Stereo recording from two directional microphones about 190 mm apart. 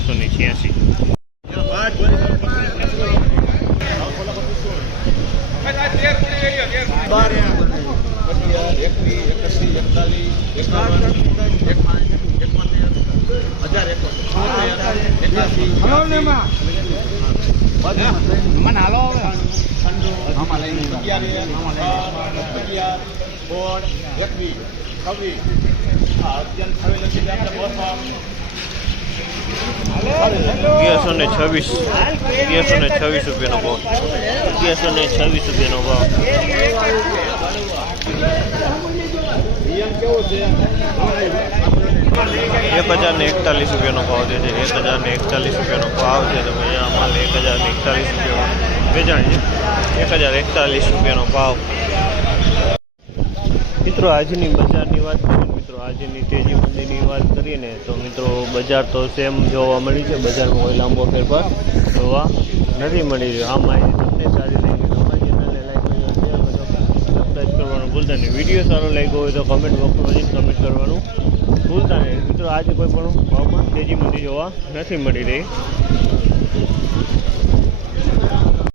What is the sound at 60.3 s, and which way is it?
Speech, 20° right (ahead or behind).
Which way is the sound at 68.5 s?
5° right (ahead or behind).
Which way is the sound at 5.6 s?
75° right (ahead or behind).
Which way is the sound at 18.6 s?
55° right (ahead or behind).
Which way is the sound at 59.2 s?
Centre (ahead or behind).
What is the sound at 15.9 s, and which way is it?
Speech, 40° right (ahead or behind).